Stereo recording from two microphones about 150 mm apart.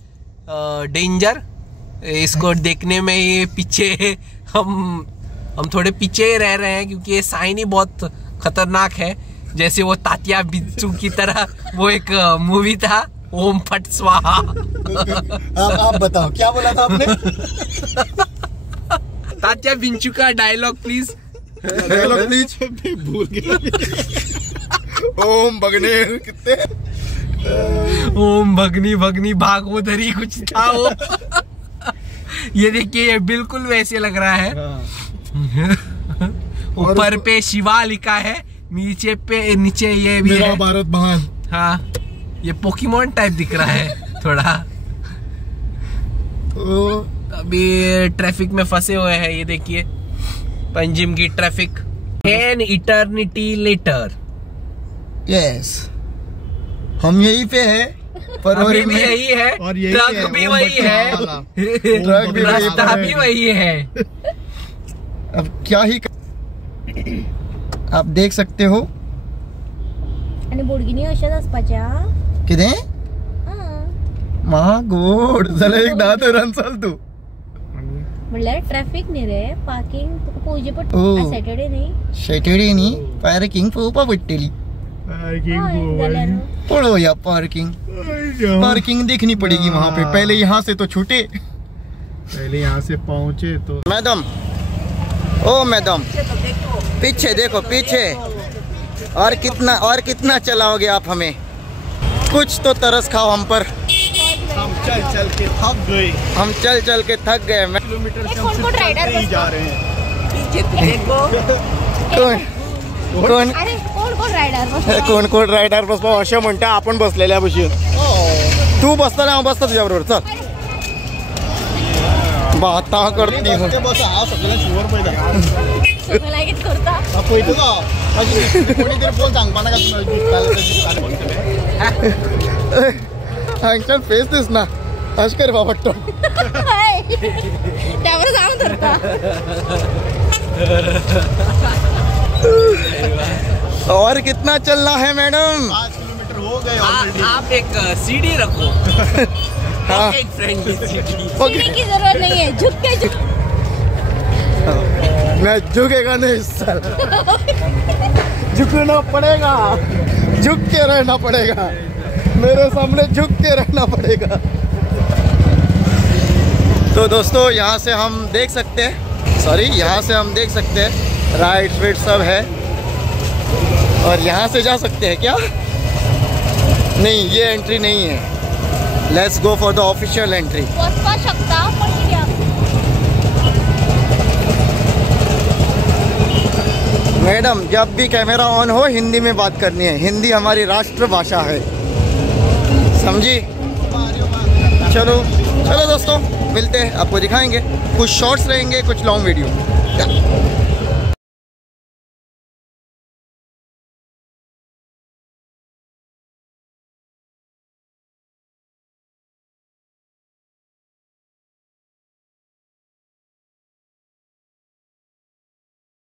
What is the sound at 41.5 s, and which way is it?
A man's voice, 5° right (ahead or behind).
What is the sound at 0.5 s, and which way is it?
Speech, 5° right (ahead or behind).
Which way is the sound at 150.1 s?
15° left (ahead or behind).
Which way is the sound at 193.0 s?
10° right (ahead or behind).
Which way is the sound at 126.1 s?
10° right (ahead or behind).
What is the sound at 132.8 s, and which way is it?
Speech, 20° right (ahead or behind).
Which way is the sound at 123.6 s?
45° left (ahead or behind).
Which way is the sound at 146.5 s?
25° left (ahead or behind).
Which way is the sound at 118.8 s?
15° right (ahead or behind).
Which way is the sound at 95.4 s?
5° right (ahead or behind).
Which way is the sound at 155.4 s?
20° right (ahead or behind).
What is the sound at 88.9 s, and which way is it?
A man's voice, 5° right (ahead or behind).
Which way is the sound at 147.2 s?
10° left (ahead or behind).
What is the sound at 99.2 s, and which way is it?
Speech, 15° right (ahead or behind).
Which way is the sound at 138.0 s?
55° left (ahead or behind).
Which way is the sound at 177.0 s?
5° right (ahead or behind).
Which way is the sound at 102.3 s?
Centre (ahead or behind).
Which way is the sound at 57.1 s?
10° left (ahead or behind).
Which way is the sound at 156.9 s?
60° left (ahead or behind).